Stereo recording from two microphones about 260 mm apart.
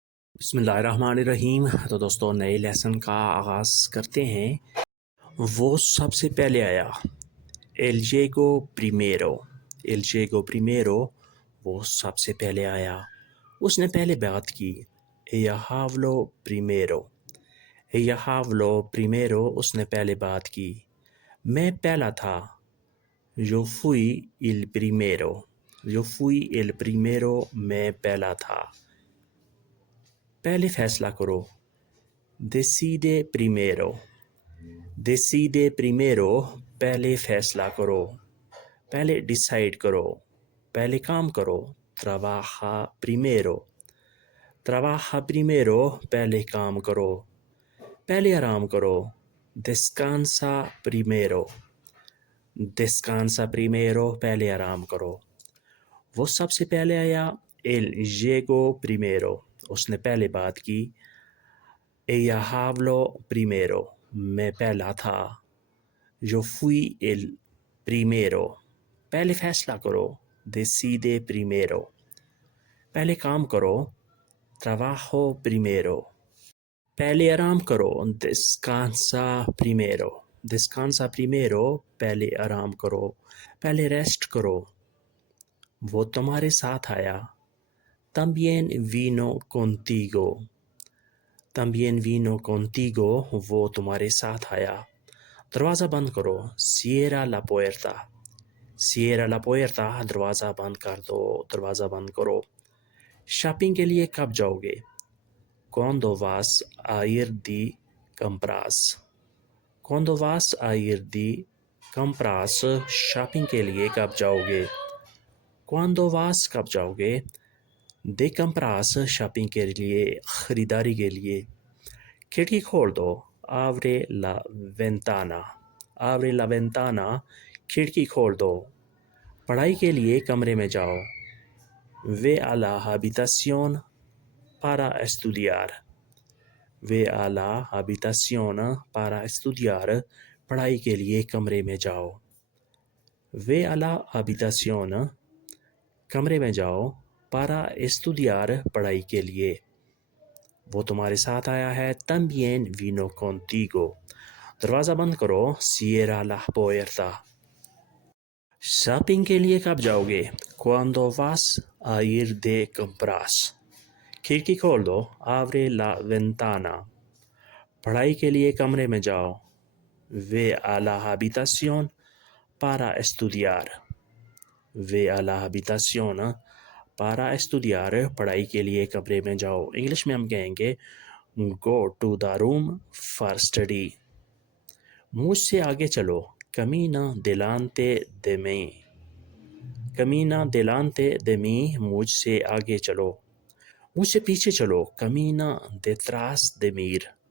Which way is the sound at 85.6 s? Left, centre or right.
Right.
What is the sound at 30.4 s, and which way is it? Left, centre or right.
Speech, right.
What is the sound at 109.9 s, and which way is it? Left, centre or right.
Speech, right.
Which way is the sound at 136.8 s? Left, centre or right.
Right.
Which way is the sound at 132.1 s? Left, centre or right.
Right.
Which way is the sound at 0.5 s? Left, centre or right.
Right.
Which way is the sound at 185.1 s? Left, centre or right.
Right.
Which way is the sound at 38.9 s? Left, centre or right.
Right.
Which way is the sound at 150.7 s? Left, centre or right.
Right.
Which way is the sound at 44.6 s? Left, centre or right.
Right.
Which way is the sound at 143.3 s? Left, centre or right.
Right.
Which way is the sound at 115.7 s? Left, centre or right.
Right.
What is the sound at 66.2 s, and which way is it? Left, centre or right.
Speech, right.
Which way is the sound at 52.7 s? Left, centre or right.
Right.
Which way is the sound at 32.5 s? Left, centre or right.
Right.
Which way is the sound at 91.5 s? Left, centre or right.
Right.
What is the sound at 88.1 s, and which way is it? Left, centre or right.
Speech, right.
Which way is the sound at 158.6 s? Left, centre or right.
Right.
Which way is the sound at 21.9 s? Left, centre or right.
Right.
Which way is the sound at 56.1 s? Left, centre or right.
Right.